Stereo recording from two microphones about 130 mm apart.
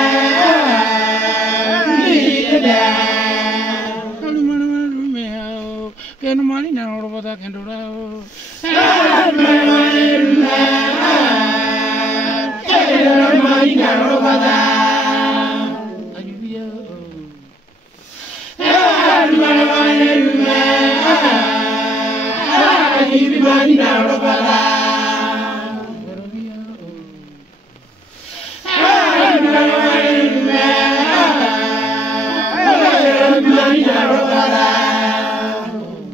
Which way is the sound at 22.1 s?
15° left (ahead or behind).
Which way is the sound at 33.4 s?
Centre (ahead or behind).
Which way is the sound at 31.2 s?
15° left (ahead or behind).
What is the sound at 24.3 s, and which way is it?
Music, 10° left (ahead or behind).